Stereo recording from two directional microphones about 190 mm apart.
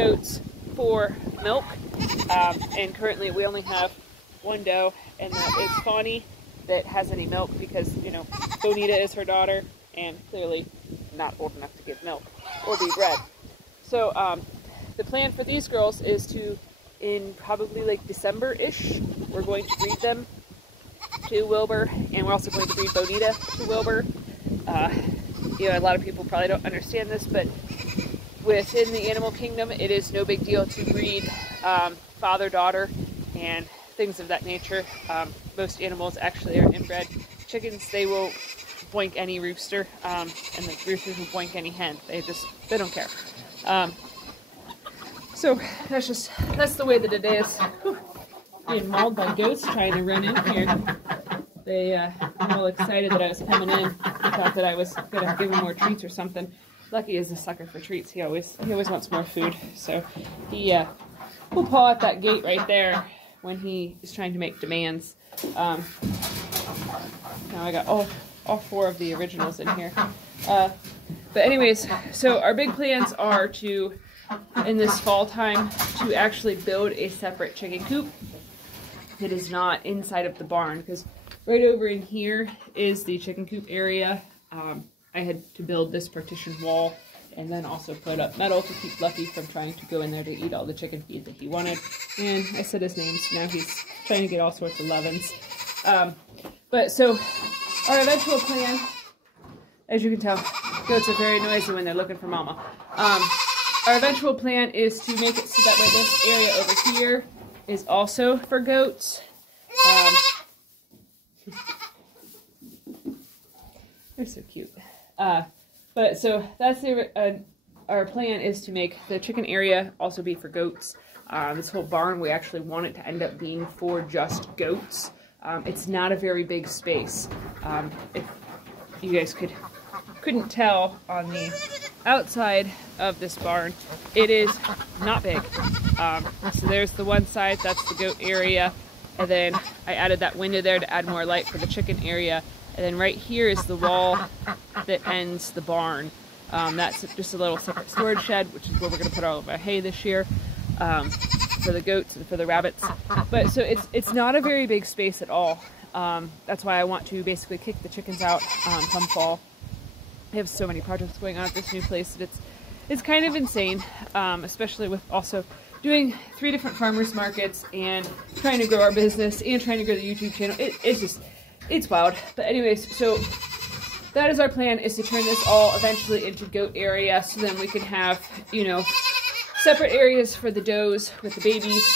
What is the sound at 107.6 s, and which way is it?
Speech, 15° left (ahead or behind).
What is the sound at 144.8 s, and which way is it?
Speech, centre (ahead or behind).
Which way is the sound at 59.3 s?
40° right (ahead or behind).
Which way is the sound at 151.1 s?
50° left (ahead or behind).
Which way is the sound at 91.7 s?
65° left (ahead or behind).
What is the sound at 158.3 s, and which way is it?
Speech, 45° left (ahead or behind).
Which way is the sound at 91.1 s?
30° left (ahead or behind).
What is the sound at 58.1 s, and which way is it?
Speech, 10° right (ahead or behind).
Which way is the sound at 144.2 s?
10° right (ahead or behind).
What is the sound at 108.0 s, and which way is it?
Speech, 5° right (ahead or behind).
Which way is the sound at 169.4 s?
5° left (ahead or behind).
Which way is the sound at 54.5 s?
20° left (ahead or behind).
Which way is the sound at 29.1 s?
5° right (ahead or behind).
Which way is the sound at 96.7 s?
20° left (ahead or behind).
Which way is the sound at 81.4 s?
30° left (ahead or behind).